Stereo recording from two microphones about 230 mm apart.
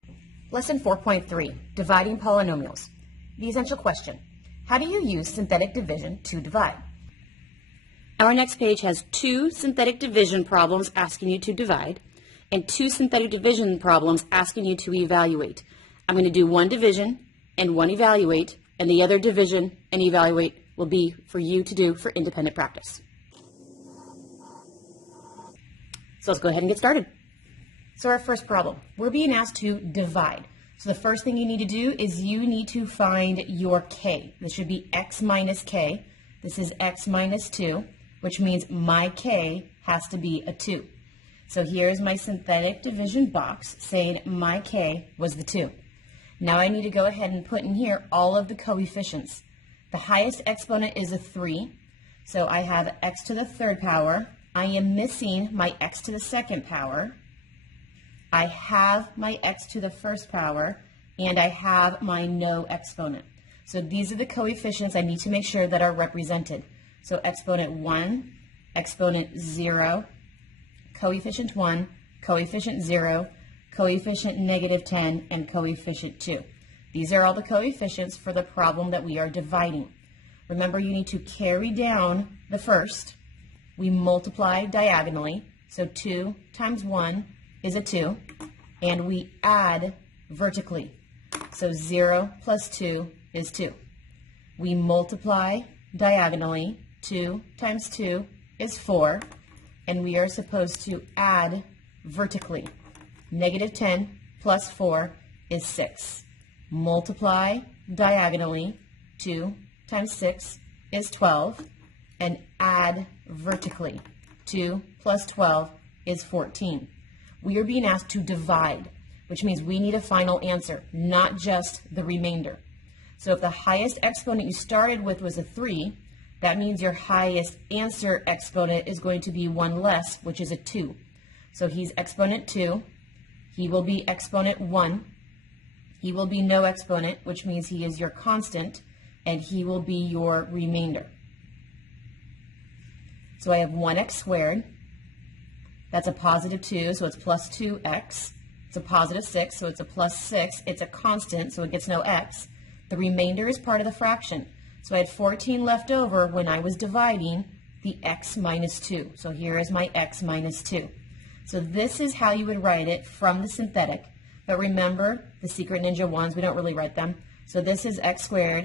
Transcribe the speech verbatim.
Lesson four point three, Dividing Polynomials. The essential question, how do you use synthetic division to divide? Our next page has two synthetic division problems asking you to divide and two synthetic division problems asking you to evaluate. I'm going to do one division and one evaluate, and the other division and evaluate will be for you to do for independent practice. So let's go ahead and get started. So our first problem, we're being asked to divide. So the first thing you need to do is you need to find your k. This should be x minus k. This is x minus two, which means my k has to be a two. So here's my synthetic division box saying my k was the two. Now I need to go ahead and put in here all of the coefficients. The highest exponent is a three, so I have x to the third power. I am missing my x to the second power. I have my x to the first power, and I have my no exponent. So these are the coefficients I need to make sure that are represented. So exponent one, exponent zero, coefficient one, coefficient zero, coefficient negative ten, and coefficient two. These are all the coefficients for the problem that we are dividing. Remember, you need to carry down the first. We multiply diagonally, so two times one is a two, and we add vertically. So zero plus two is two. We multiply diagonally, two times two is four, and we are supposed to add vertically. Negative ten plus four is six. Multiply diagonally, two times six is twelve, and add vertically. two plus twelve is fourteen. We are being asked to divide, which means we need a final answer, not just the remainder. So if the highest exponent you started with was a three, that means your highest answer exponent is going to be one less, which is a two. So he's exponent two. He will be exponent one. He will be no exponent, which means he is your constant, and he will be your remainder. So I have one x squared. That's a positive two, so it's plus two x. It's a positive six, so it's a plus six. It's a constant, so it gets no x. The remainder is part of the fraction. So I had fourteen left over when I was dividing the x minus two. So here is my x minus two. So this is how you would write it from the synthetic. But remember, the Secret Ninja ones, we don't really write them. So this is x squared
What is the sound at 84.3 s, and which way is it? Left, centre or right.
A woman's voice, left.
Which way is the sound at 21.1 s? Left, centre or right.
Centre.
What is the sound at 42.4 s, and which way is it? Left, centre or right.
A woman's voice, left.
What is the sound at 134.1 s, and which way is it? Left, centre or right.
Speech, left.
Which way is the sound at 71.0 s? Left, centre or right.
Left.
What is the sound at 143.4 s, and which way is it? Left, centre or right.
Speech, left.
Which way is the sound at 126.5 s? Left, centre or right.
Left.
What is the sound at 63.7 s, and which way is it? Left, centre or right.
Speech, left.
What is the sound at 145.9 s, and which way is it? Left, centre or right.
Speech, left.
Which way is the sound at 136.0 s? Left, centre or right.
Left.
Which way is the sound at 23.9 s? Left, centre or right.
Centre.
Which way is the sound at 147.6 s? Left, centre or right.
Left.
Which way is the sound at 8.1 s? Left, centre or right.
Left.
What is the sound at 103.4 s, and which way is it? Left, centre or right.
A woman's voice, left.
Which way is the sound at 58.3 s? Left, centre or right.
Left.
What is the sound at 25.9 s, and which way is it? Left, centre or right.
A woman's voice, left.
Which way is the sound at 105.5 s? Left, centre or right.
Left.